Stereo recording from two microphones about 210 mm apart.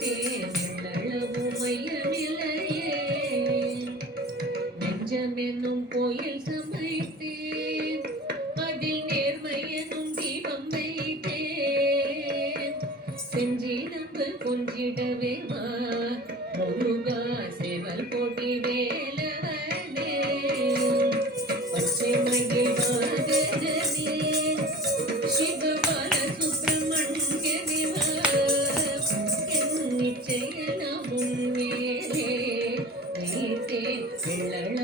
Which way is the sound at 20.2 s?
50° right (ahead or behind).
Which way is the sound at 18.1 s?
50° right (ahead or behind).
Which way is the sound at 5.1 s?
50° right (ahead or behind).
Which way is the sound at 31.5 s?
50° right (ahead or behind).